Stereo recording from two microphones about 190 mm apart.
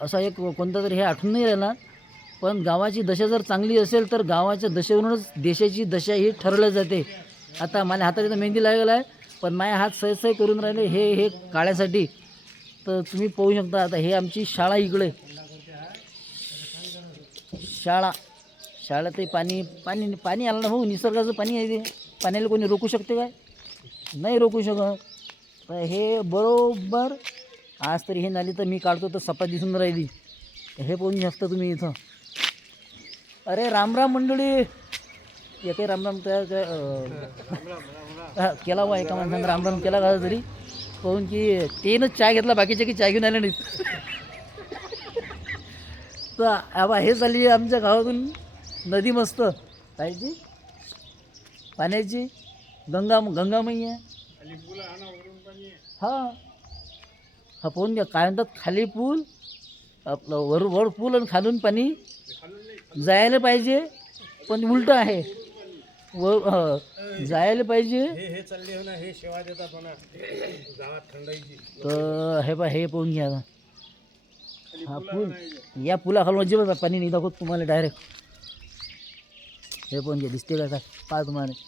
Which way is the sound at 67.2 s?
5° left (ahead or behind).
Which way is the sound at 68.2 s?
60° right (ahead or behind).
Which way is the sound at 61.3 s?
10° left (ahead or behind).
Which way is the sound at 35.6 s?
10° left (ahead or behind).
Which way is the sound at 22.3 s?
10° left (ahead or behind).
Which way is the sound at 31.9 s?
Centre (ahead or behind).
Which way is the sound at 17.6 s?
10° left (ahead or behind).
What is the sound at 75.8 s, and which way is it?
Speech, 10° left (ahead or behind).